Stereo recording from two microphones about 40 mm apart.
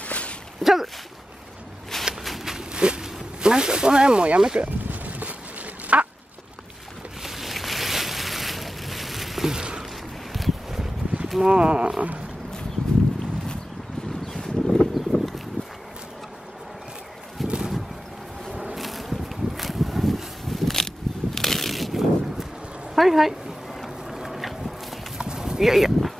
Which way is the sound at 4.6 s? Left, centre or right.
Right.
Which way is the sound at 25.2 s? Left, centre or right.
Centre.